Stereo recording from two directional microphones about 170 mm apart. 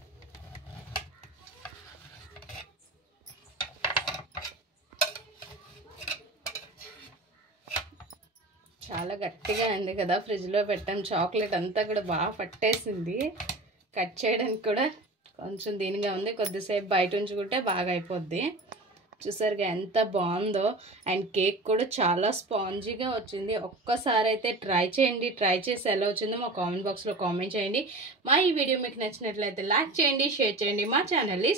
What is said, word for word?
చాలా గట్టిగా ఉంది కదా, ఫ్రిడ్జ్లో పెట్టాను. చాక్లెట్ అంతా కూడా బాగా పట్టేసింది. కట్ చేయడానికి కూడా కొంచెం దీనిగా ఉంది. కొద్దిసేపు బయట ఉంచుకుంటే బాగా అయిపోద్ది. చూసారుగా ఎంత బాగుందో. అండ్ కేక్ కూడా చాలా స్పాంజీగా వచ్చింది. ఒక్కసారి అయితే ట్రై చేయండి. ట్రై చేసి ఎలా వచ్చిందో మా కామెంట్ బాక్స్లో కామెంట్ చేయండి. మా ఈ వీడియో మీకు నచ్చినట్లయితే లైక్ చేయండి, షేర్ చేయండి. మా ఛానల్ని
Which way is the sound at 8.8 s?
35° right (ahead or behind).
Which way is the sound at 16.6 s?
35° right (ahead or behind).